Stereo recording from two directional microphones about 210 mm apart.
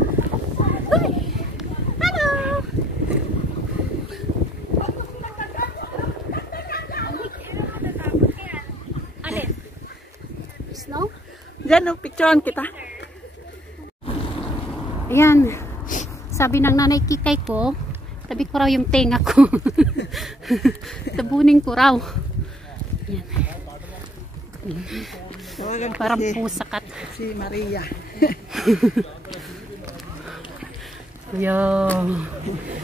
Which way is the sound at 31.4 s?
10° right (ahead or behind).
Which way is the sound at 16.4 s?
10° left (ahead or behind).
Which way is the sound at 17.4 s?
5° right (ahead or behind).